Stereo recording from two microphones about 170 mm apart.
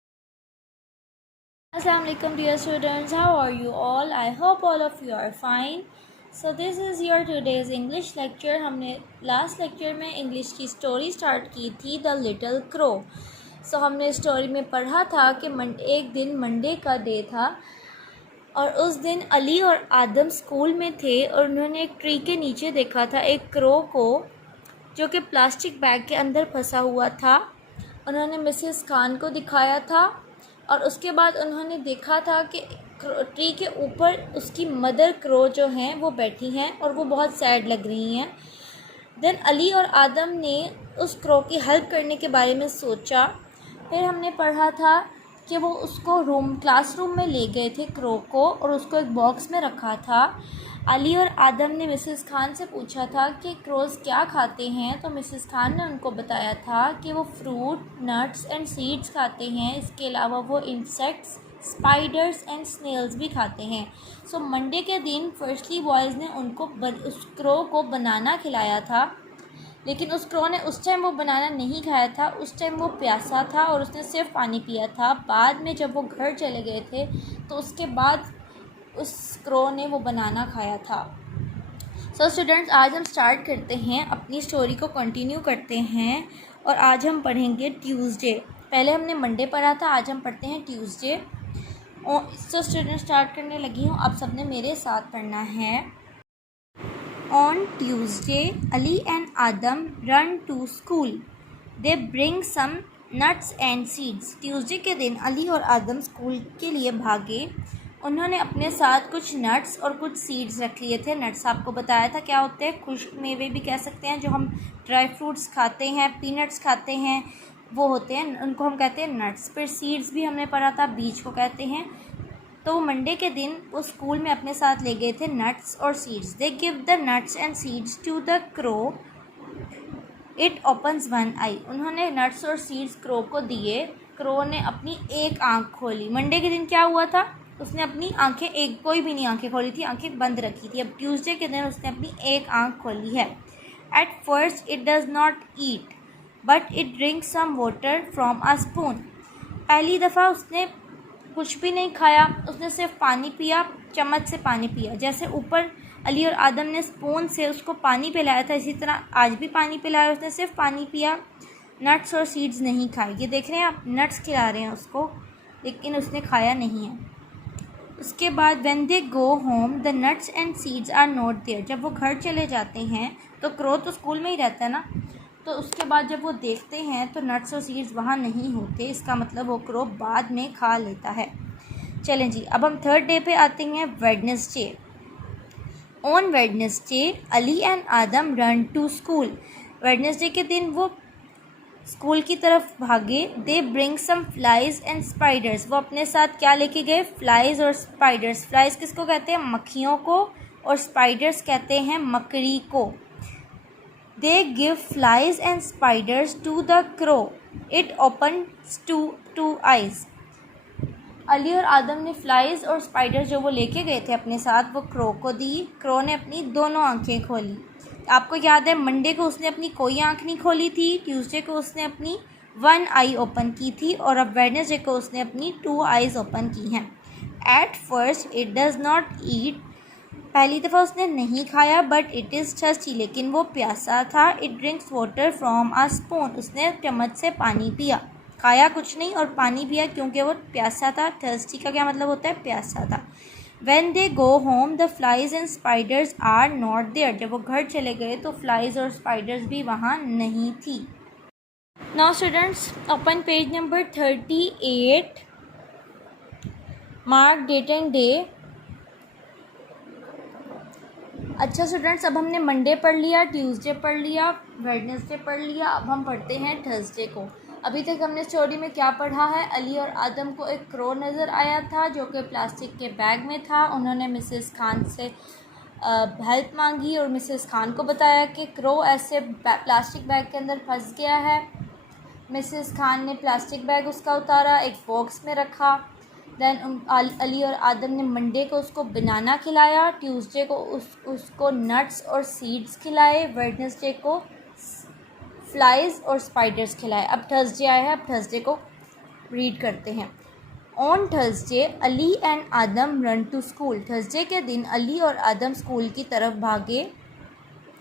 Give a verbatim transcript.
Assalamu alaikum dear students, how are you all? I hope all of you are fine. So this is your today's English lecture. हमने last lecture में English की story start की थी The Little Crow. So हमने story में पढ़ा था कि एक दिन मंडे का डे था और उस दिन अली और आदम स्कूल में थे और उन्होंने एक ट्री के नीचे देखा था एक क्रो को जो कि प्लास्टिक बैग के अंदर फंसा हुआ था। उन्होंने मिसेस खान को दिखाया था और उसके बाद उन्होंने देखा था कि ट्री के ऊपर उसकी मदर क्रो जो हैं वो बैठी हैं और वो बहुत सैड लग रही हैं। देन अली और आदम ने उस क्रो की हेल्प करने के बारे में सोचा। फिर हमने पढ़ा था कि वो उसको रूम क्लासरूम में ले गए थे क्रो को और उसको एक बॉक्स में रखा था। अली और आदम ने मिसेस खान से पूछा था कि क्रोज़ क्या खाते हैं, तो मिसेस खान ने उनको बताया था कि वो फ्रूट, नट्स एंड सीड्स खाते हैं। इसके अलावा वो इंसेक्ट्स, स्पाइडर्स एंड स्नेल्स भी खाते हैं। सो so, मंडे के दिन फर्स्टली बॉयज़ ने उनको उस क्रो को बनाना खिलाया था, लेकिन उस क्रो ने उस टाइम वो बनाना नहीं खाया था। उस टाइम वो प्यासा था और उसने सिर्फ पानी पिया था। बाद में जब वो घर चले गए थे तो उसके बाद उस क्रो ने वो बनाना खाया था। सो so, स्टूडेंट्स, आज हम स्टार्ट करते हैं, अपनी स्टोरी को कंटिन्यू करते हैं और आज हम पढ़ेंगे ट्यूसडे। पहले हमने मंडे पढ़ा था, आज हम पढ़ते हैं ट्यूसडे। सो स्टूडेंट, स्टार्ट करने लगी हूँ, आप सबने मेरे साथ पढ़ना है। On Tuesday Ali and Adam run to school, they bring some nuts and seeds. Tuesday के दिन अली और आदम स्कूल के लिए भागे। उन्होंने अपने साथ कुछ नट्स और कुछ सीड्स रख लिए थे। नट्स आपको बताया था क्या होते हैं, खुश्क मेवे भी कह सकते हैं, जो हम ड्राई फ्रूट्स खाते हैं, पीनट्स खाते हैं, वो होते हैं, उनको हम कहते हैं नट्स। फिर सीड्स भी हमने पढ़ा था, बीज को कहते हैं। तो मंडे के दिन वो स्कूल में अपने साथ ले गए थे नट्स और seeds. They give the nuts and seeds to the crow, it opens one आई। उन्होंने नट्स और सीड्स क्रो को दिए। क्रो ने अपनी एक आँख खोली। मंडे के दिन क्या हुआ था, उसने अपनी आंखें एक कोई भी नहीं आंखें खोली थी, आंखें बंद रखी थी। अब ट्यूसडे के दिन उसने अपनी एक आंख खोली है। At first it does not eat but it drinks some water from a spoon. पहली दफ़ा उसने कुछ भी नहीं खाया, उसने सिर्फ पानी पिया, चम्मच से पानी पिया। जैसे ऊपर अली और आदम ने स्पून से उसको पानी पिलाया था, इसी तरह आज भी पानी पिलाया, उसने सिर्फ पानी पिया, नट्स और सीड्स नहीं खाए। ये देख रहे हैं आप, नट्स खिला रहे हैं उसको, लेकिन उसने खाया नहीं है। उसके बाद when they go home the nuts and seeds are not there. जब वो घर चले जाते हैं तो क्रो तो स्कूल में ही रहता है ना, तो उसके बाद जब वो देखते हैं तो नट्स और सीड्स वहाँ नहीं होते, इसका मतलब वो क्रो बाद में खा लेता है। चलें जी, अब हम थर्ड डे पे आते हैं, Wednesday. On Wednesday Ali and Adam run to school. Wednesday के दिन वो स्कूल की तरफ भागे। They bring some flies and spiders. वो अपने साथ क्या लेके गए? फ्लाइज और स्पाइडर्स। फ्लाइज किसको कहते हैं? मक्खियों को, और स्पाइडर्स कहते हैं मकड़ी को। They give flies and spiders to the crow, it opens to to eyes. Ali और आदम ने फ्लाइज और स्पाइडर्स जो वो लेके गए थे अपने साथ वो क्रो को दी। क्रो ने अपनी दोनों आंखें खोली। आपको याद है मंडे को उसने अपनी कोई आंख नहीं खोली थी, ट्यूसडे को उसने अपनी वन आई ओपन की थी, और अब वेडनेसडे को उसने अपनी टू आइज ओपन की हैं। At first it does not eat. पहली दफ़ा उसने नहीं खाया, बट इट इज़ थर्स्टी, लेकिन वो प्यासा था। It drinks water from uh spoon. उसने चम्मच से पानी पिया, खाया कुछ नहीं और पानी पिया क्योंकि वो प्यासा था। थर्स्टी का क्या मतलब होता है? प्यासा था। When they go home the flies and spiders are not there. जब वो घर चले गए तो फ्लाइज और स्पाइडर्स भी वहाँ नहीं थी। Now students open page number thirty-eight. Mark date and day. अच्छा स्टूडेंट्स, अब हमने मंडे पढ़ लिया, ट्यूसडे पढ़ लिया, वेडनेसडे पढ़ लिया, अब हम पढ़ते हैं थर्सडे को। अभी तक हमने स्टोरी में क्या पढ़ा है? अली और आदम को एक क्रो नज़र आया था जो कि प्लास्टिक के बैग में था। उन्होंने मिसेस खान से हेल्प मांगी और मिसेस खान को बताया कि क्रो ऐसे प्लास्टिक बैग के अंदर फंस गया है। मिसेस खान ने प्लास्टिक बैग उसका उतारा, एक बॉक्स में रखा। दैन अली और आदम ने मंडे को उसको बनाना खिलाया, ट्यूसडे को उस उसको नट्स और सीड्स खिलाए, वेडनेसडे को फ्लाइज और स्पाइडर्स खिलाए। अब थर्सडे आया है, अब थर्सडे को रीड करते हैं। On Thursday Ali and Adam run to school. Thursday के दिन अली और आदम स्कूल की तरफ भागे।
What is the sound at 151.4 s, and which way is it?
A woman's voice, 5° left (ahead or behind).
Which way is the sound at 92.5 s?
30° left (ahead or behind).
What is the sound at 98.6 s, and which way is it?
A woman's voice, 20° left (ahead or behind).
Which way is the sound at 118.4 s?
15° left (ahead or behind).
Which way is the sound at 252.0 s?
30° left (ahead or behind).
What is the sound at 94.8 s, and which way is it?
A woman's voice, 25° left (ahead or behind).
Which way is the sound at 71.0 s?
25° left (ahead or behind).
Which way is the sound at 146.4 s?
10° left (ahead or behind).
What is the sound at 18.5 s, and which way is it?
A woman's voice, 30° left (ahead or behind).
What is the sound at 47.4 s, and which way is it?
A woman's voice, 25° left (ahead or behind).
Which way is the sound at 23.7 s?
35° left (ahead or behind).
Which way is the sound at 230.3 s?
15° left (ahead or behind).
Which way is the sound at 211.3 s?
Centre (ahead or behind).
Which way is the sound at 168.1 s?
15° left (ahead or behind).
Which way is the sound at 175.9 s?
10° left (ahead or behind).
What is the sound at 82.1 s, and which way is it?
A woman's voice, 25° left (ahead or behind).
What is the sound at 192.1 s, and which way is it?
A woman's voice, 15° left (ahead or behind).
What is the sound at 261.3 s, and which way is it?
A woman's voice, 20° left (ahead or behind).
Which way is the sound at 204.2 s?
15° left (ahead or behind).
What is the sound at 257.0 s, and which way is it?
A woman's voice, 30° left (ahead or behind).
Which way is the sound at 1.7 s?
35° left (ahead or behind).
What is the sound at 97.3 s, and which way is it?
A woman's voice, 20° left (ahead or behind).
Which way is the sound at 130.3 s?
15° left (ahead or behind).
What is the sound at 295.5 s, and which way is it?
A woman's voice, 20° left (ahead or behind).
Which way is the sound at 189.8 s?
15° left (ahead or behind).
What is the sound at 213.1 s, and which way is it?
A woman's voice, 10° left (ahead or behind).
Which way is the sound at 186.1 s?
15° left (ahead or behind).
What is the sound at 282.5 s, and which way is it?
A woman's voice, 20° left (ahead or behind).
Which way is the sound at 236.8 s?
15° left (ahead or behind).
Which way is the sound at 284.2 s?
20° left (ahead or behind).